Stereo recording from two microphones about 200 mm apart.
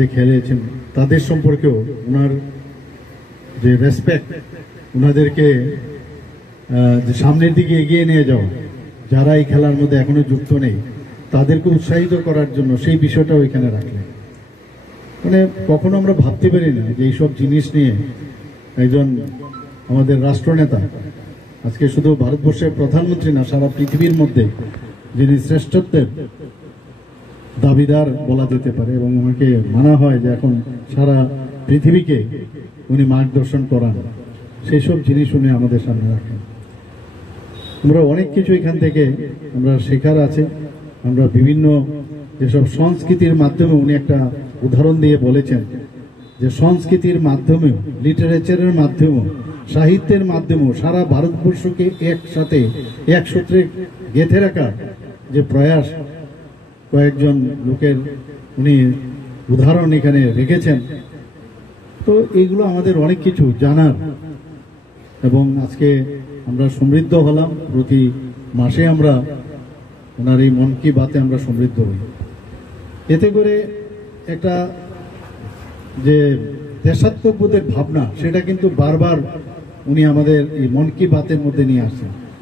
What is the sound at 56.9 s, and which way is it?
A man's voice, 55° left (ahead or behind).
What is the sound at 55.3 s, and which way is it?
A man's voice, 55° left (ahead or behind).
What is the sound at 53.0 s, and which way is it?
A man's voice, 55° left (ahead or behind).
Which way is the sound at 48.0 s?
55° left (ahead or behind).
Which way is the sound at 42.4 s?
55° left (ahead or behind).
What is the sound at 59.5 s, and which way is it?
A man's voice, 55° left (ahead or behind).